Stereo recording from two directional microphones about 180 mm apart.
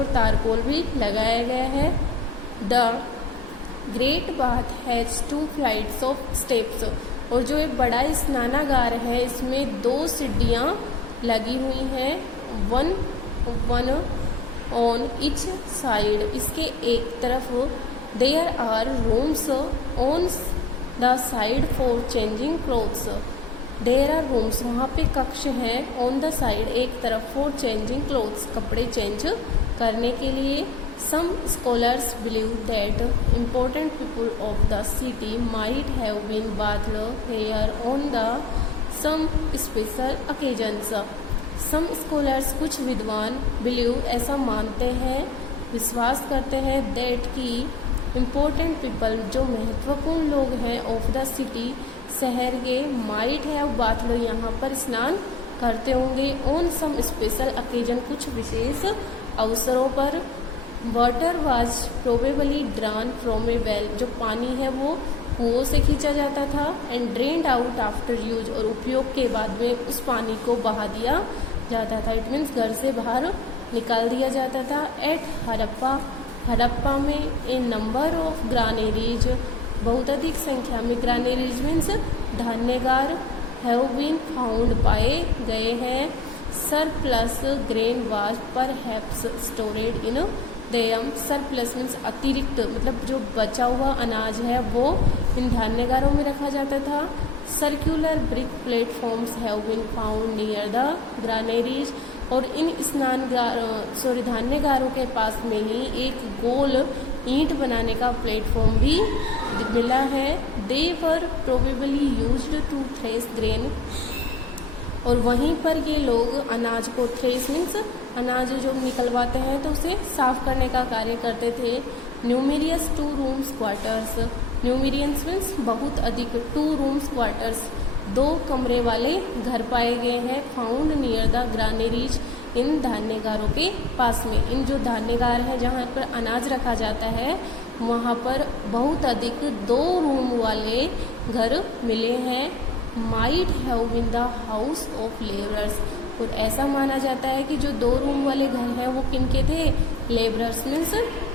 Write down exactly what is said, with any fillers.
तारकोल भी लगाया गया है। The great bath has to flights of steps, और जो एक बड़ा स्नानागार है इसमें दो सीढ़ियाँ लगी हुई हैं, one one on each side, इसके एक तरफ। There are rooms on the side for changing clothes, there are rooms वहाँ पे कक्ष है, ऑन द साइड एक तरफ, फॉर चेंजिंग क्लोथ्स कपड़े चेंज करने के लिए। Some scholars believe that important people of the city might have been bathed here on the some special occasions. Some scholars कुछ विद्वान believe ऐसा मानते हैं, विश्वास करते हैं that कि important people जो महत्वपूर्ण लोग हैं of the city शहर के might have bathed यहाँ पर स्नान करते होंगे on some special occasion कुछ विशेष अवसरों पर। Water was probably drawn from A well, जो पानी है वो कुओं से खींचा जाता था। And drained out after use, और उपयोग के बाद में उस पानी को बहा दिया जाता था। इट मीन्स घर से बाहर निकाल दिया जाता था। एट हड़प्पा, हड़प्पा में ए नंबर ऑफ ग्रानेरीज, बहुत अधिक संख्या में ग्रानेरीज मीन्स धान्यगार हैव बीन फाउंड पाए गए हैं। Surplus grain was perhaps storeyed in देयम, surplus means अतिरिक्त, मतलब जो बचा हुआ अनाज है वो इन धान्यगारों में रखा जाता था। Circular brick platforms have been found near the ग्रानेरीज, और इन स्नानगार सॉरी धान्यगारों के पास में ही एक गोल ईंट बनाने का प्लेटफॉर्म भी मिला है। दे वर probably used to thresh grain, और वहीं पर ये लोग अनाज को थ्रेश मीन्स अनाज जो निकलवाते हैं तो उसे साफ करने का कार्य करते थे। Numerous to rooms quarters, न्यूमेरियंस means बहुत अधिक, टू रूम्स क्वार्टर्स दो कमरे वाले घर पाए गए हैं। फाउंड नियर द ग्रानेरीज, इन धान्यगारों के पास में, इन जो धान्यगार है जहाँ पर अनाज रखा जाता है वहाँ पर बहुत अधिक दो रूम वाले घर मिले हैं। Might have been the house of labourers, और ऐसा माना जाता है कि जो दो रूम वाले घर हैं वो किनके थे, लेबरर्स मीन्स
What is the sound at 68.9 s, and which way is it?
Speech, 30° left (ahead or behind).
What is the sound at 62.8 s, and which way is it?
A woman's voice, 30° left (ahead or behind).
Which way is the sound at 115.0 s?
30° left (ahead or behind).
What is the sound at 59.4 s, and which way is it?
A woman's voice, 30° left (ahead or behind).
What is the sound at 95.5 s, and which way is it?
A woman's voice, 30° left (ahead or behind).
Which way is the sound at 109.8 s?
30° left (ahead or behind).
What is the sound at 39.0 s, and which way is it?
A woman's voice, 30° left (ahead or behind).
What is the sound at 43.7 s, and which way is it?
A woman's voice, 30° left (ahead or behind).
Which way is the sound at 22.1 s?
30° left (ahead or behind).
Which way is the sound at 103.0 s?
30° left (ahead or behind).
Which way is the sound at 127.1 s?
25° left (ahead or behind).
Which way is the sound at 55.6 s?
30° left (ahead or behind).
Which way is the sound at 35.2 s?
30° left (ahead or behind).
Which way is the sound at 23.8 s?
30° left (ahead or behind).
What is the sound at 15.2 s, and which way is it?
A woman's voice, 25° left (ahead or behind).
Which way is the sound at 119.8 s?
25° left (ahead or behind).